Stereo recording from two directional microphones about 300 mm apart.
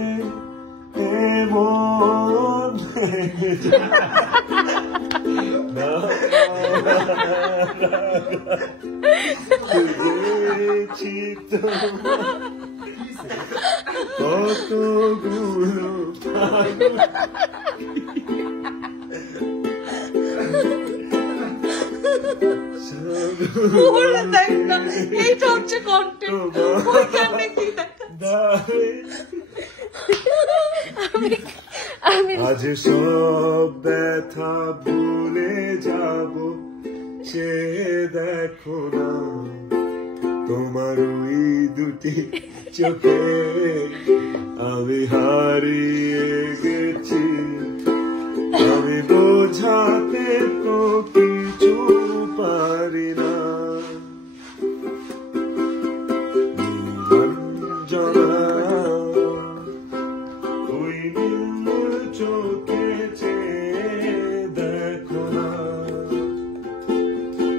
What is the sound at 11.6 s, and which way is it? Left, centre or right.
Speech, centre.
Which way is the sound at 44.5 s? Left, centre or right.
Centre.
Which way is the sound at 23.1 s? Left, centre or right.
Right.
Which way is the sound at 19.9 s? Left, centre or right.
Centre.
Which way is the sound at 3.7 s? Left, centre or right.
Centre.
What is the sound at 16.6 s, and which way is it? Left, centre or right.
Speech, centre.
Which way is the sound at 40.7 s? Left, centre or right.
Centre.